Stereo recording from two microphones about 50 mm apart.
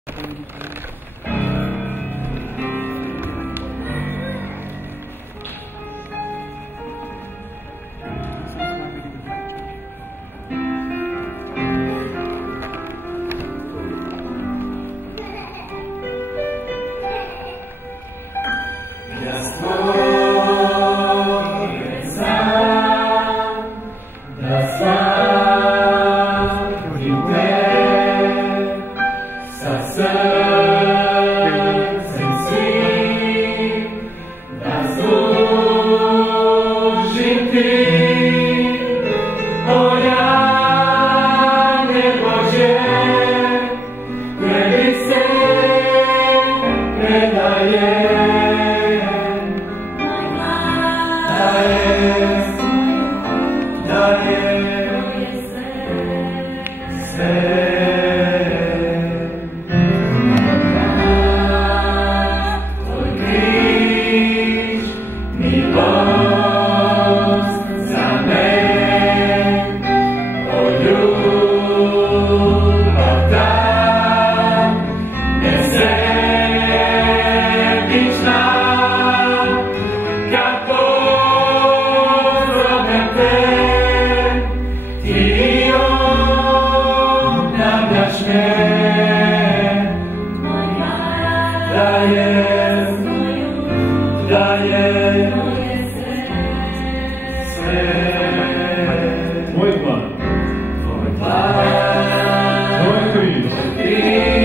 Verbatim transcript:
Muy bueno.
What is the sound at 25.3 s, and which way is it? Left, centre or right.
Chant, left.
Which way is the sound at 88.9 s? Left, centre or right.
Right.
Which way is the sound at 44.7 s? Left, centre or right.
Right.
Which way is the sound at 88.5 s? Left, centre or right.
Right.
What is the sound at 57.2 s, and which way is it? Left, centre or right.
Mantra, left.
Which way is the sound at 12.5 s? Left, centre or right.
Right.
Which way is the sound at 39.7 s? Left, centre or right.
Left.